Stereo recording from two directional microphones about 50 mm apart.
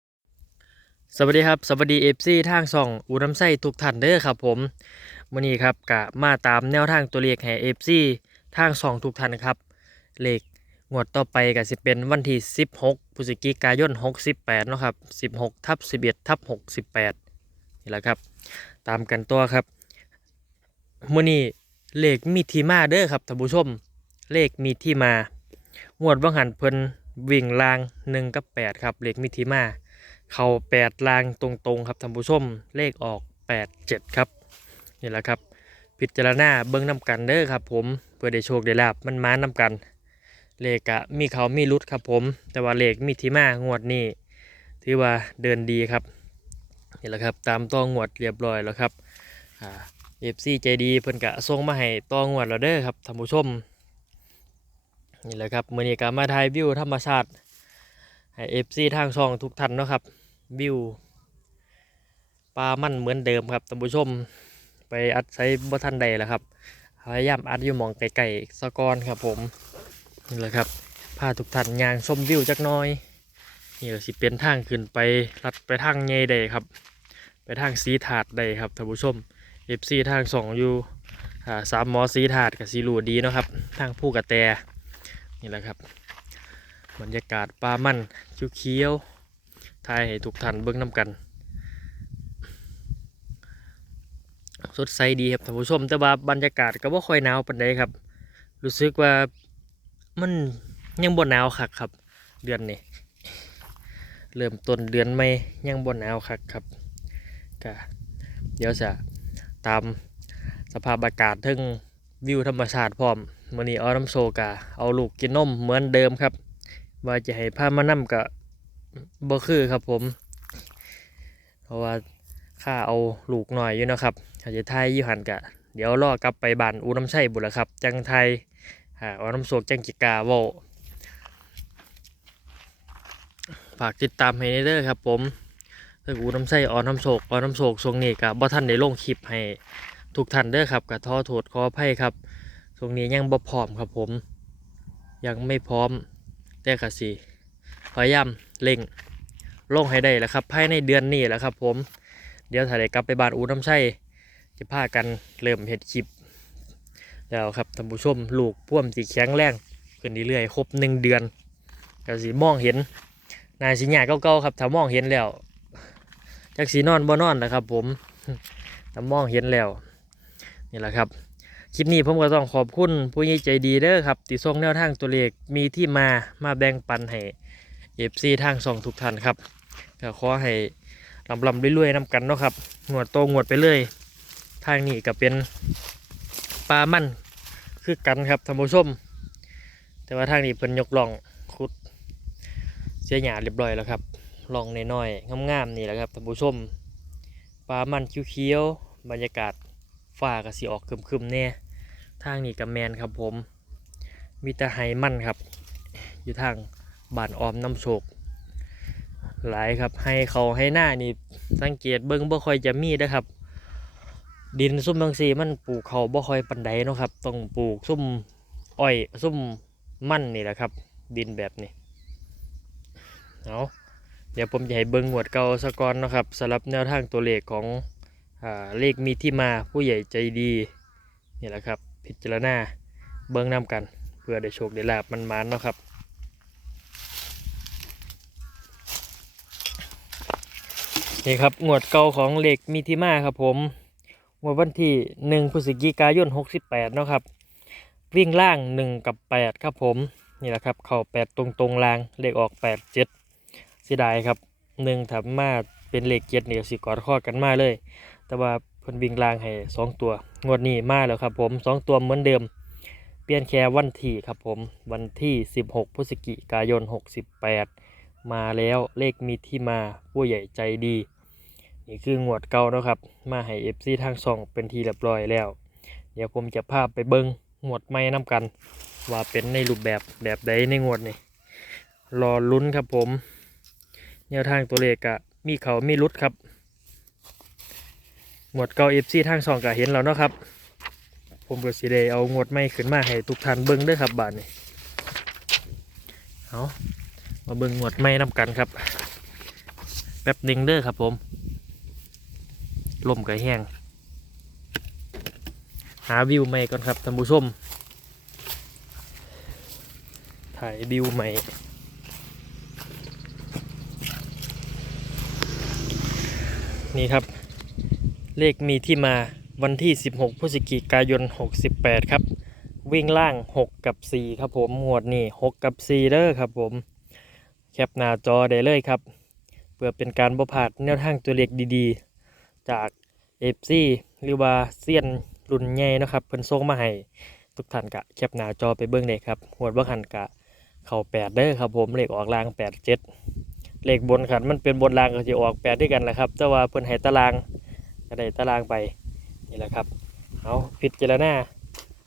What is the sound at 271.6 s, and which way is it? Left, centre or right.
Speech, left.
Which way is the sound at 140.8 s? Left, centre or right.
Left.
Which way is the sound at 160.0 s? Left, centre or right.
Left.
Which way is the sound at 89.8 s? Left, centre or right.
Centre.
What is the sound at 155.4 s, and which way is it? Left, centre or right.
Speech, left.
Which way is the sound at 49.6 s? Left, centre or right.
Left.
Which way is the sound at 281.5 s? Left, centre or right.
Left.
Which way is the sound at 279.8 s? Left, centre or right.
Centre.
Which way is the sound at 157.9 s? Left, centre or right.
Left.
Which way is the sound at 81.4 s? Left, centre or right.
Left.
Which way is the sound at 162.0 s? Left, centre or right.
Left.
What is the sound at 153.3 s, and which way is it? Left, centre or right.
Speech, left.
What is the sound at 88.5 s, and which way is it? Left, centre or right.
Speech, left.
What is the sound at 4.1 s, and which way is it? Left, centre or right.
Speech, left.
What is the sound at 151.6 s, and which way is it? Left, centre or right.
Speech, left.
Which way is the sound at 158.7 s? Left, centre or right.
Left.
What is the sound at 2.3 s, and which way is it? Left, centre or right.
Speech, left.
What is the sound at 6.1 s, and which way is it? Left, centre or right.
Speech, left.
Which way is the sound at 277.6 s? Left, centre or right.
Centre.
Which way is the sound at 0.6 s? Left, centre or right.
Left.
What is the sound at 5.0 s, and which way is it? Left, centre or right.
Speech, left.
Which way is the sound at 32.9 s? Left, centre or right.
Left.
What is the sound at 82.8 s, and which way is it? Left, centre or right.
Speech, centre.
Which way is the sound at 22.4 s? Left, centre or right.
Left.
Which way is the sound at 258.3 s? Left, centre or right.
Left.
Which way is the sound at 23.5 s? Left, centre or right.
Left.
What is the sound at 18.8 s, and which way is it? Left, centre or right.
Speech, left.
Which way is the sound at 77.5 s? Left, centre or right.
Left.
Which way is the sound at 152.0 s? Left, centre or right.
Left.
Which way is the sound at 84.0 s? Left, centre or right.
Left.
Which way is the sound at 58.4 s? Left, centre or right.
Left.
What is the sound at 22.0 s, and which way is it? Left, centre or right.
Speech, left.